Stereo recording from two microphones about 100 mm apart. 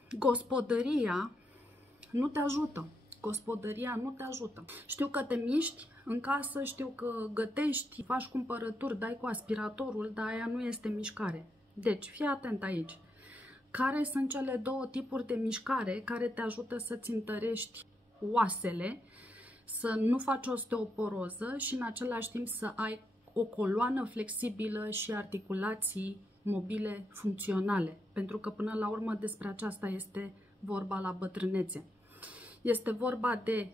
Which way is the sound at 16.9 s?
20° right (ahead or behind).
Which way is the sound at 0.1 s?
15° right (ahead or behind).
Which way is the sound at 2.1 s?
25° right (ahead or behind).